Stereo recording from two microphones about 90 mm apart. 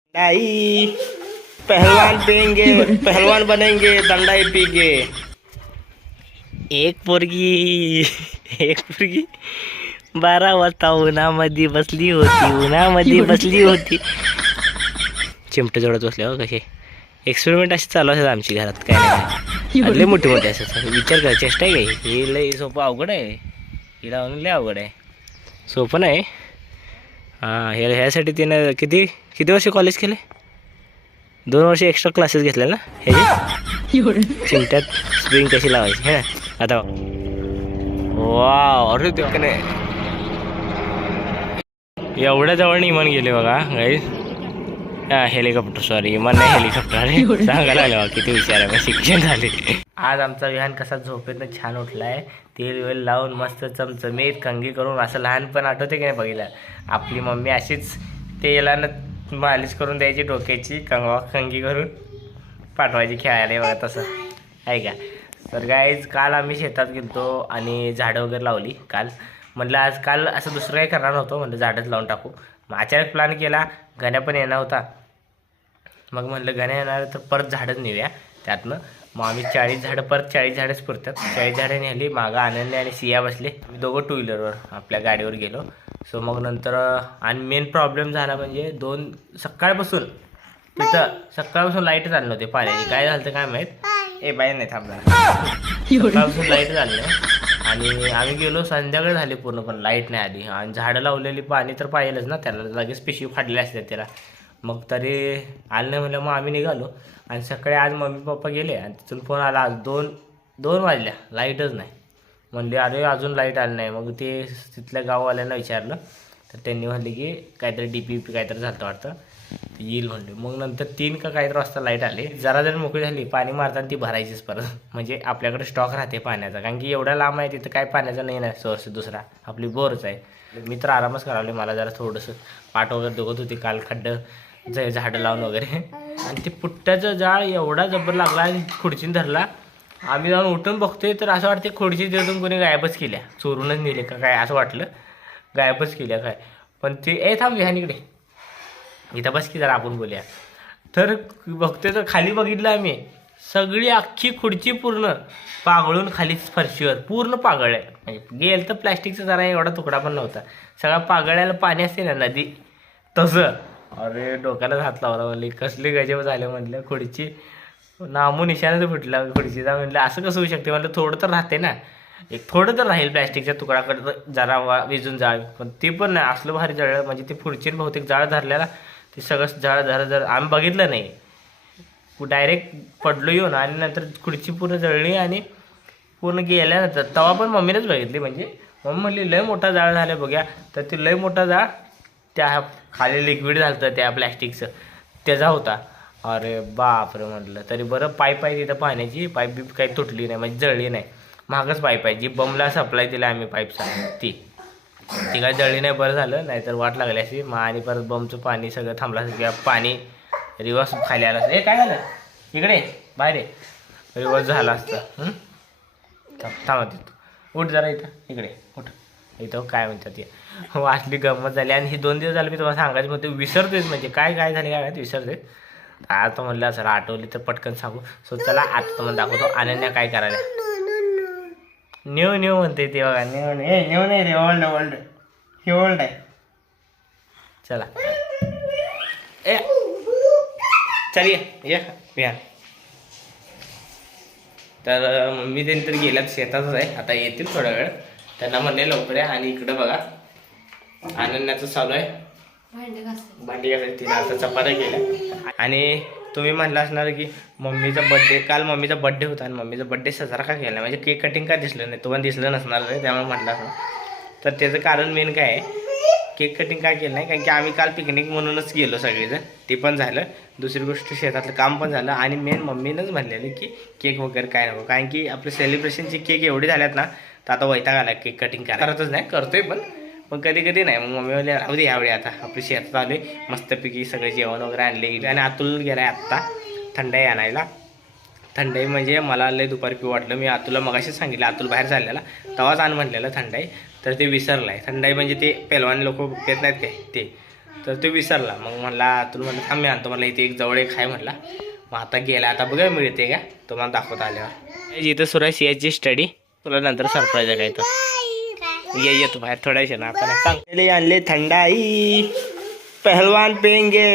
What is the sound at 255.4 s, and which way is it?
A man's voice, 30° right (ahead or behind).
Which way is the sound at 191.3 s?
25° right (ahead or behind).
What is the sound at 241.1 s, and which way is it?
Speech, 20° right (ahead or behind).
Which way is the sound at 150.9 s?
25° right (ahead or behind).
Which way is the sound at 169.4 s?
35° right (ahead or behind).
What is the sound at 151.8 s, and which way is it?
Speech, 10° right (ahead or behind).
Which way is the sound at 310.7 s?
40° right (ahead or behind).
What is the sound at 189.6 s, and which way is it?
A man's voice, 20° right (ahead or behind).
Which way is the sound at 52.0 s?
25° right (ahead or behind).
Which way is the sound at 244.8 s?
20° right (ahead or behind).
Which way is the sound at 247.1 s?
25° right (ahead or behind).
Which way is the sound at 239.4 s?
30° right (ahead or behind).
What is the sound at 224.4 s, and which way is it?
Speech, 25° right (ahead or behind).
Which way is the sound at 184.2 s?
20° right (ahead or behind).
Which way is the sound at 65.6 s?
40° right (ahead or behind).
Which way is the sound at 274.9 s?
40° right (ahead or behind).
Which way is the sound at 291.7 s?
35° right (ahead or behind).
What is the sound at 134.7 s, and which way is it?
Speech, 25° right (ahead or behind).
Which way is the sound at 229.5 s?
20° right (ahead or behind).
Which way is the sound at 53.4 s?
20° right (ahead or behind).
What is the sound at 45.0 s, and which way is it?
Speech, 10° right (ahead or behind).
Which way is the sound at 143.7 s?
20° right (ahead or behind).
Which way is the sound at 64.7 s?
20° right (ahead or behind).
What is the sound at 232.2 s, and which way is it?
Speech, 20° right (ahead or behind).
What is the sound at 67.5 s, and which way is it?
Speech, 30° right (ahead or behind).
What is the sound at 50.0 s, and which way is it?
Speech, 20° right (ahead or behind).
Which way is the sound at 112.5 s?
35° right (ahead or behind).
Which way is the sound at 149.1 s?
20° right (ahead or behind).